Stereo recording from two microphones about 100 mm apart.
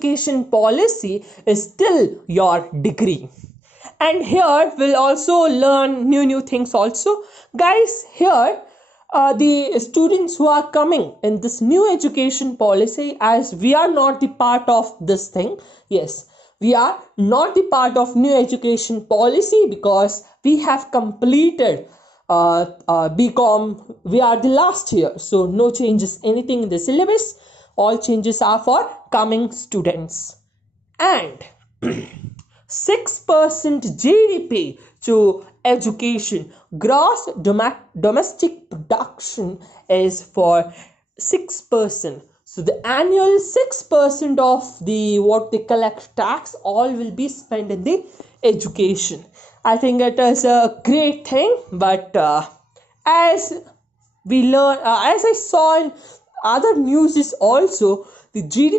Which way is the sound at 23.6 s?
55° left (ahead or behind).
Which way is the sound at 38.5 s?
45° left (ahead or behind).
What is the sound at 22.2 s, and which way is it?
Speech, 30° left (ahead or behind).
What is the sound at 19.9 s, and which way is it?
Speech, 35° left (ahead or behind).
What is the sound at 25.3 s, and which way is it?
Speech, 70° left (ahead or behind).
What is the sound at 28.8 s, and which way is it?
Speech, 25° left (ahead or behind).